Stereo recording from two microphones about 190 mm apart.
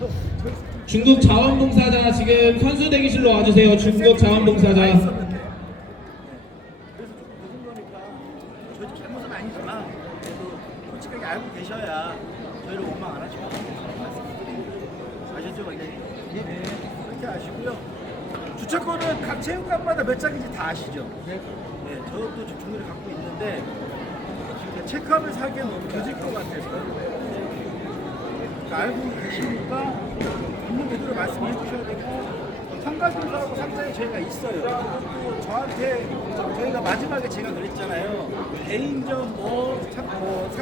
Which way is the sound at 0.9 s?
60° right (ahead or behind).